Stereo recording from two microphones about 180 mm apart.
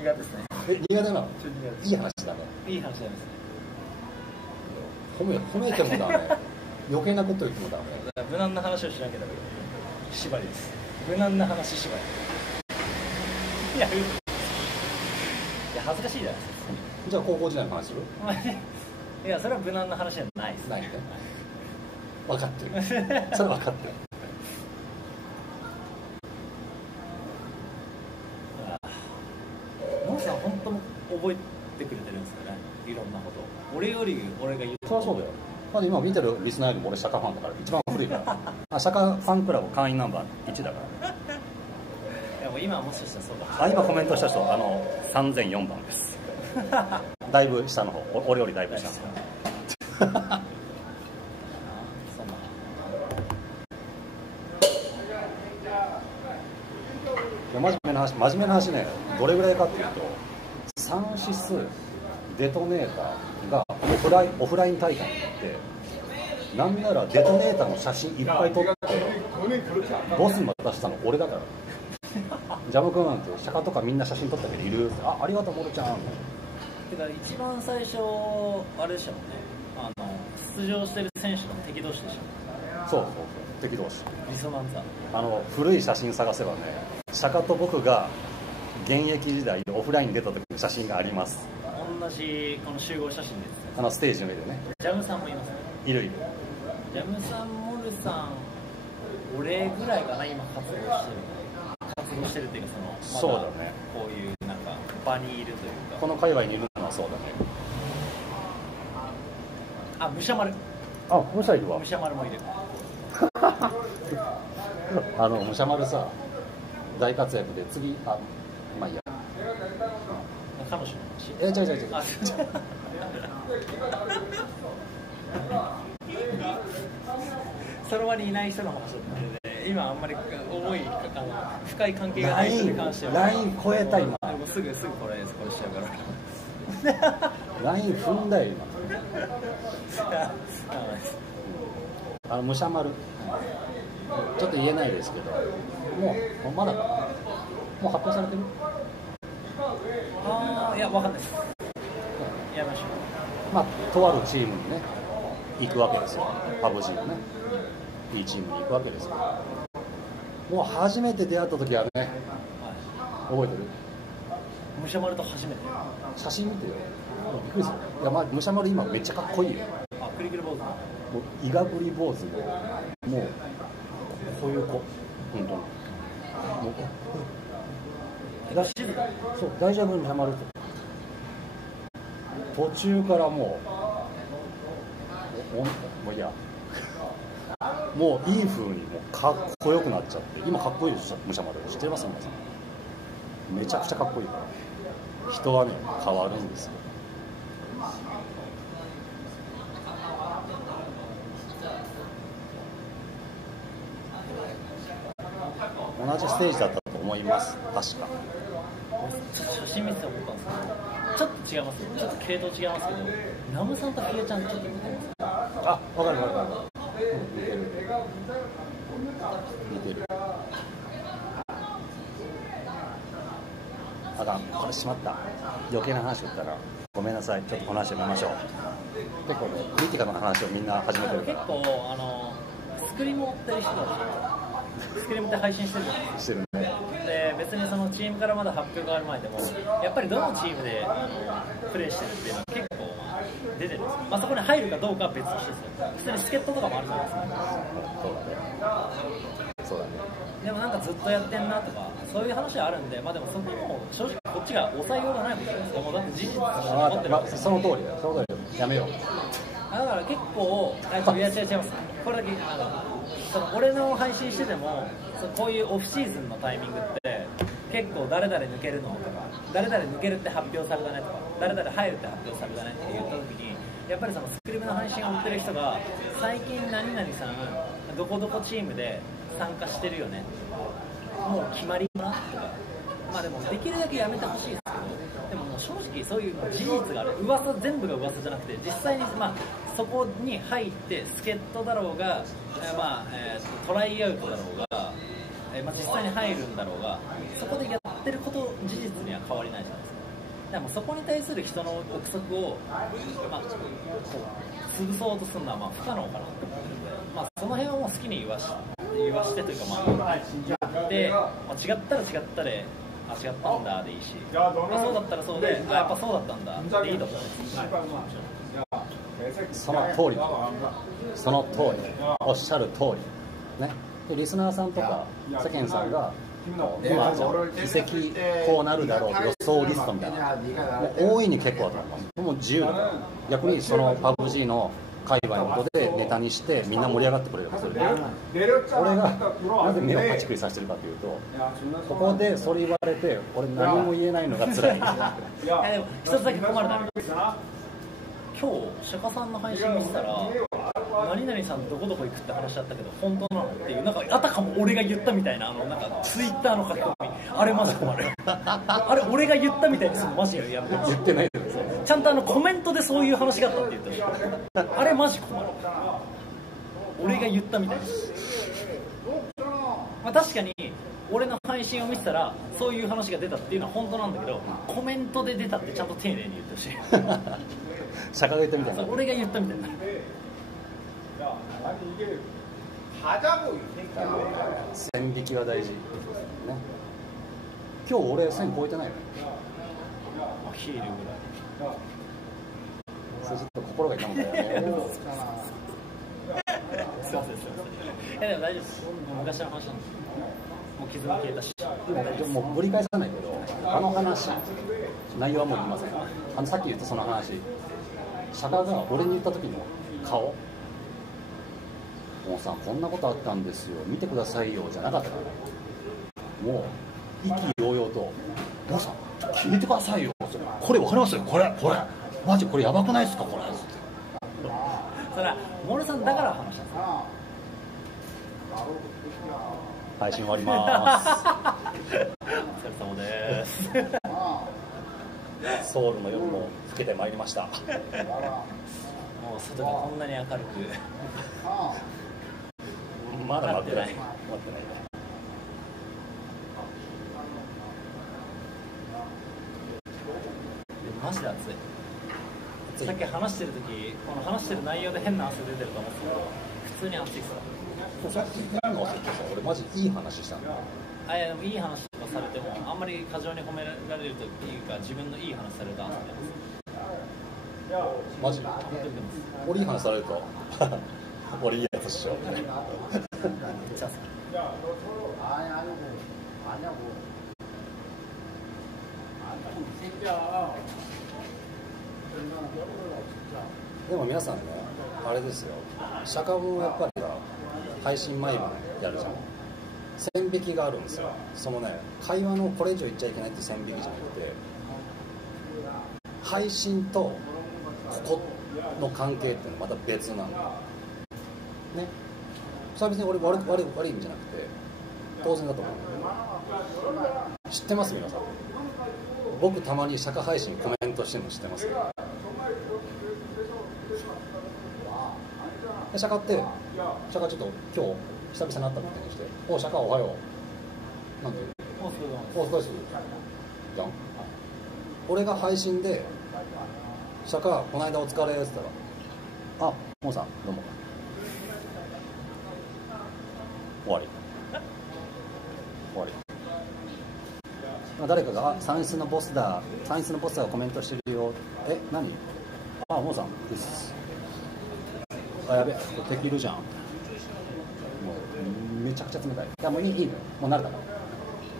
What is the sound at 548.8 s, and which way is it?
Speech, 20° right (ahead or behind).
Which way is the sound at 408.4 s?
15° right (ahead or behind).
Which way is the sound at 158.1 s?
20° right (ahead or behind).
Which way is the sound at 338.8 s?
20° right (ahead or behind).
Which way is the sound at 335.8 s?
20° right (ahead or behind).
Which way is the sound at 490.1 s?
25° right (ahead or behind).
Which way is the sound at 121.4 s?
20° right (ahead or behind).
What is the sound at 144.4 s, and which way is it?
Speech, 25° right (ahead or behind).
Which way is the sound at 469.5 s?
20° right (ahead or behind).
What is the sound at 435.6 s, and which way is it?
Speech, 25° right (ahead or behind).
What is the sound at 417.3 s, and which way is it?
Speech, 15° right (ahead or behind).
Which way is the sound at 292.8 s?
10° left (ahead or behind).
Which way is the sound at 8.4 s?
5° left (ahead or behind).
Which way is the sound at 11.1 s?
5° left (ahead or behind).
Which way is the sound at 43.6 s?
15° right (ahead or behind).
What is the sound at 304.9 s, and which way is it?
Speech, 10° left (ahead or behind).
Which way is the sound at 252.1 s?
10° left (ahead or behind).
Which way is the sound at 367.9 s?
20° right (ahead or behind).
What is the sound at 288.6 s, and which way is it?
Speech, 10° left (ahead or behind).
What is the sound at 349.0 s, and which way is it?
A man's voice, 10° left (ahead or behind).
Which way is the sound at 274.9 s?
10° left (ahead or behind).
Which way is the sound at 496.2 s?
20° right (ahead or behind).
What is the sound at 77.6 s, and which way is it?
Speech, 10° left (ahead or behind).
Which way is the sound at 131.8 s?
Centre (ahead or behind).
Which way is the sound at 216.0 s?
20° right (ahead or behind).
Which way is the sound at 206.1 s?
20° right (ahead or behind).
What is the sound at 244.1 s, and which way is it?
Speech, 10° left (ahead or behind).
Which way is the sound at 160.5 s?
20° right (ahead or behind).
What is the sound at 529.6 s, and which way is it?
Speech, 20° right (ahead or behind).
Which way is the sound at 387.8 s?
20° right (ahead or behind).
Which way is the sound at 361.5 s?
10° left (ahead or behind).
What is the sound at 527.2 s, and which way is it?
Speech, 20° right (ahead or behind).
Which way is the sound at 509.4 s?
20° right (ahead or behind).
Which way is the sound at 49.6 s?
20° right (ahead or behind).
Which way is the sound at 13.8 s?
5° left (ahead or behind).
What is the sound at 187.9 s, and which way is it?
A man's voice, 20° right (ahead or behind).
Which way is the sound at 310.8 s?
10° left (ahead or behind).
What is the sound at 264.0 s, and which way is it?
A woman's voice, 10° left (ahead or behind).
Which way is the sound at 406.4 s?
15° right (ahead or behind).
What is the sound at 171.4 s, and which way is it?
Speech, 15° right (ahead or behind).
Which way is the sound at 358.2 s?
25° right (ahead or behind).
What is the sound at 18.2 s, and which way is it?
A man's voice, 10° left (ahead or behind).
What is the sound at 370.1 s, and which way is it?
Speech, 10° left (ahead or behind).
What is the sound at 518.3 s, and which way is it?
Speech, 20° right (ahead or behind).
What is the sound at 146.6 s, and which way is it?
A man's voice, 20° right (ahead or behind).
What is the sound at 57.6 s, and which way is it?
A man's voice, 20° right (ahead or behind).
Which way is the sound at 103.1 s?
25° right (ahead or behind).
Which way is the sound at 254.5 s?
10° left (ahead or behind).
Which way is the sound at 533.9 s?
20° right (ahead or behind).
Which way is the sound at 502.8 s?
25° right (ahead or behind).